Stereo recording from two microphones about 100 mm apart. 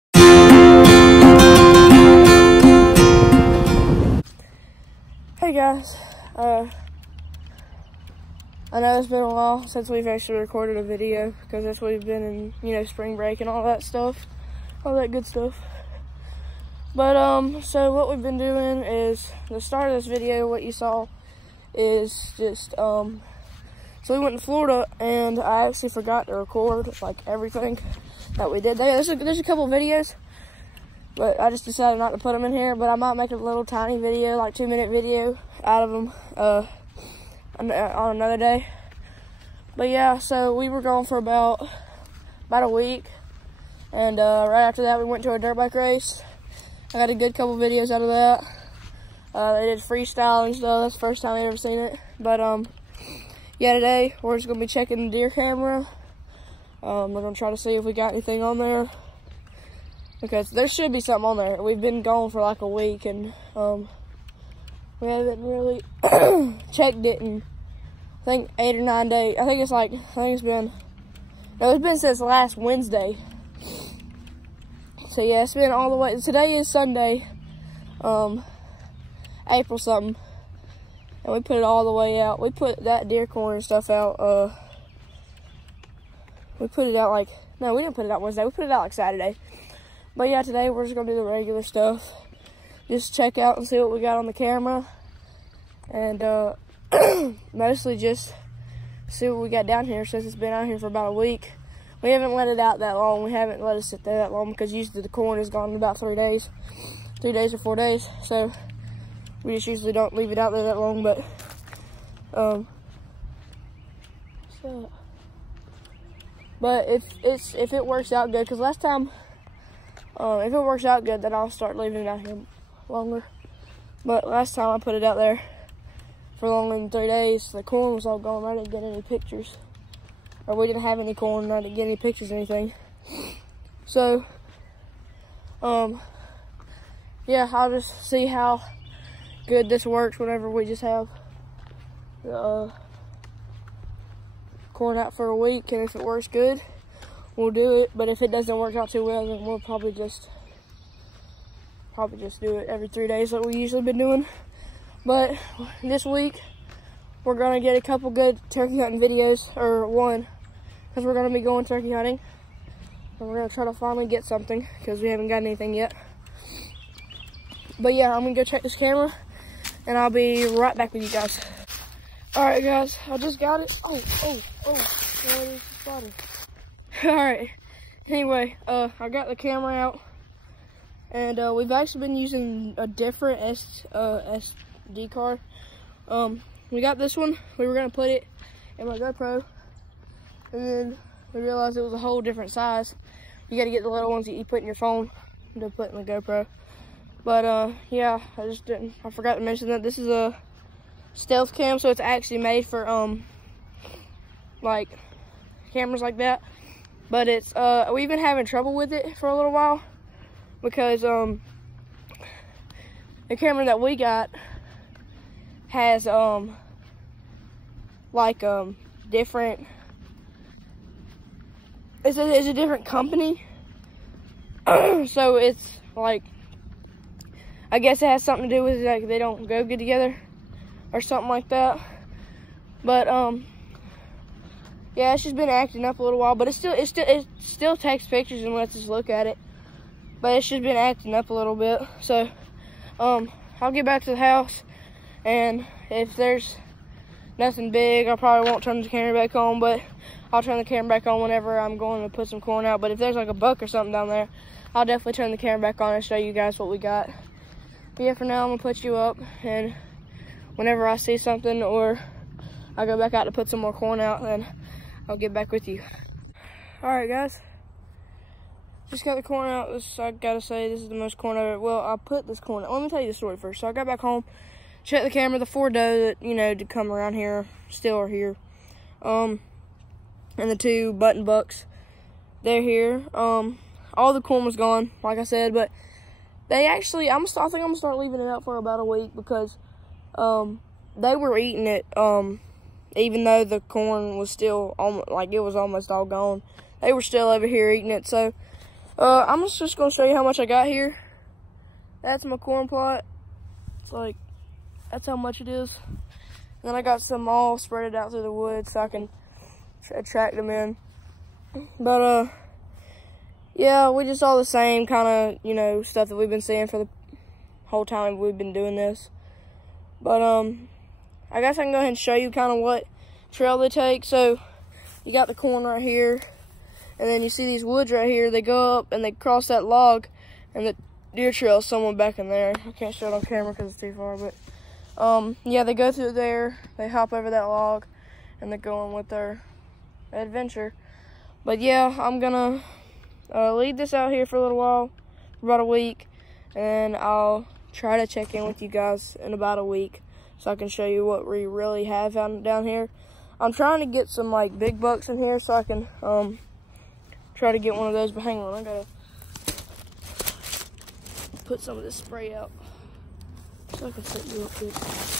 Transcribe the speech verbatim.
Hey guys, uh, I know it's been a while since we've actually recorded a video because that's we've been in, you know, spring break and all that stuff, all that good stuff. But, um, so what we've been doing is, the start of this video, what you saw is just, um, so we went to Florida and I actually forgot to record, like, everything that we did there. There's a, there's a couple videos, but I just decided not to put them in here, but I might make a little tiny video, like two minute video out of them, uh, on, on another day. But yeah, so we were gone for about, about a week, and, uh, right after that we went to a dirt bike race. I got a good couple videos out of that. Uh, they did freestyle and stuff. That's the first time I've ever seen it. But, um, yeah, today we're just going to be checking the deer camera. Um, we're going to try to see if we got anything on there. Because there should be something on there. We've been gone for like a week and, um, we haven't really checked it in, I think, eight or nine days. I think it's like, I think it's been, no, it's been since last Wednesday. So yeah, it's been all the way, today is Sunday, um, April something, and we put it all the way out. We put that deer corn and stuff out, uh, we put it out like, no, we didn't put it out Wednesday, we put it out like Saturday. But yeah, today we're just gonna do the regular stuff. Just check out and see what we got on the camera. And, uh, mostly just see what we got down here since it's been out here for about a week. We haven't let it out that long. We haven't let it sit there that long because usually the corn is gone in about three days. Three days or four days. So we just usually don't leave it out there that long, but, um, so, but if it's, if it works out good, because last time, um, if it works out good, then I'll start leaving it out here longer. But last time I put it out there for longer than three days, the corn was all gone. I didn't get any pictures. Or we didn't have any corn, and I didn't get any pictures or anything. So, um, yeah, I'll just see how good this works whenever we just have the uh, corn out for a week. And if it works good, we'll do it. But if it doesn't work out too well, then we'll probably just probably just do it every three days like we usually been doing. But this week, we're gonna get a couple good turkey hunting videos, or one, because we're gonna be going turkey hunting. And we're gonna try to finally get something, because we haven't got anything yet. But yeah, I'm gonna go check this camera, and I'll be right back with you guys. All right, guys, I just got it. Oh, oh, oh, there it is, the spotter. All right, anyway, uh, I got the camera out, and uh, we've actually been using a different S, uh, S D card. Um, we got this one. We were gonna put it in my GoPro, and then we realized it was a whole different size. You gotta get the little ones that you put in your phone to put in the GoPro. But uh, yeah, I just didn't. I forgot to mention that this is a stealth cam, so it's actually made for um like cameras like that. But it's uh we've been having trouble with it for a little while because um the camera that we got has um like um different it's a, it's a different company. So it's like, I guess it has something to do with like they don't go good together or something like that. But um yeah, it's just been acting up a little while, but it still it still it still takes pictures and lets us look at it. But it's just been acting up a little bit. So um I'll get back to the house, and if there's nothing big, I probably won't turn the camera back on, but I'll turn the camera back on whenever I'm going to put some corn out. But if there's like a buck or something down there, I'll definitely turn the camera back on and show you guys what we got. But yeah, for now, I'm gonna put you up, and whenever I see something or I go back out to put some more corn out, then I'll get back with you. All right, guys. Just got the corn out. This, I gotta say, this is the most corn I've ever, well, I put this corn out. Let me tell you the story first. So I got back home, checked the camera, the four doe that, you know, did come around here, still are here. Um, and the two button bucks, they're here. Um, all the corn was gone, like I said, but they actually, I'm I think I'm gonna start leaving it out for about a week because, um, they were eating it, um, even though the corn was still, almost, like, it was almost all gone. They were still over here eating it, so Uh, I'm just going to show you how much I got here. That's my corn plot. It's like, that's how much it is. And then I got some all spread out through the woods so I can attract them in. But, uh, yeah, we just saw the same kind of, you know, stuff that we've been seeing for the whole time we've been doing this. But, um, I guess I can go ahead and show you kind of what trail they take. So, you got the corn right here. And then you see these woods right here. They go up and they cross that log, and the deer trail is somewhere back in there. I can't show it on camera because it's too far, but um, yeah, they go through there. They hop over that log, and they're going with their adventure. But yeah, I'm gonna uh, leave this out here for a little while, for about a week, and I'll try to check in with you guys in about a week so I can show you what we really have out down here. I'm trying to get some like big bucks in here so I can um. try to get one of those, but hang on, I gotta put some of this spray out so I can set you up good.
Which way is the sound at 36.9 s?
45° right (ahead or behind).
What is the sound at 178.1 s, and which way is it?
Speech, 15° left (ahead or behind).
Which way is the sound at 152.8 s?
35° right (ahead or behind).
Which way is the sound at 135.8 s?
40° right (ahead or behind).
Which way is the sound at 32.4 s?
30° right (ahead or behind).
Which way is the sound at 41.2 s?
60° right (ahead or behind).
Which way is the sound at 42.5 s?
30° right (ahead or behind).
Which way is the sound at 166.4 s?
45° right (ahead or behind).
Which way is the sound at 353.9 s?
40° right (ahead or behind).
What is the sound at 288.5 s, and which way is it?
Speech, 5° left (ahead or behind).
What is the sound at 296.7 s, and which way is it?
Speech, 20° right (ahead or behind).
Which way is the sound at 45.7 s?
45° right (ahead or behind).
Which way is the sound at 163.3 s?
40° right (ahead or behind).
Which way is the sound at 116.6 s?
45° right (ahead or behind).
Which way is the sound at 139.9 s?
25° right (ahead or behind).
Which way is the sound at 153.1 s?
20° right (ahead or behind).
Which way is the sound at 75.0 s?
45° right (ahead or behind).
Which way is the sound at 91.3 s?
35° right (ahead or behind).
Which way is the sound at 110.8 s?
40° right (ahead or behind).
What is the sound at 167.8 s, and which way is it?
A woman's voice, 40° right (ahead or behind).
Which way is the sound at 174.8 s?
15° left (ahead or behind).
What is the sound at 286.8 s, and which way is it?
Speech, 40° right (ahead or behind).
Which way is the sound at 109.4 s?
25° right (ahead or behind).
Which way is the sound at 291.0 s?
25° right (ahead or behind).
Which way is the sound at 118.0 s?
45° right (ahead or behind).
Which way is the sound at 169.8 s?
25° right (ahead or behind).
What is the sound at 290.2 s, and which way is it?
Speech, 40° right (ahead or behind).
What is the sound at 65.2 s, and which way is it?
Speech, 50° right (ahead or behind).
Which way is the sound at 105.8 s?
45° right (ahead or behind).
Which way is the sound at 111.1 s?
25° right (ahead or behind).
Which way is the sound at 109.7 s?
40° right (ahead or behind).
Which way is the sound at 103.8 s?
40° right (ahead or behind).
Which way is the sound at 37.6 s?
25° right (ahead or behind).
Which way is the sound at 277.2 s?
Centre (ahead or behind).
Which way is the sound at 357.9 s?
5° right (ahead or behind).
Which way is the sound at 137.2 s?
40° right (ahead or behind).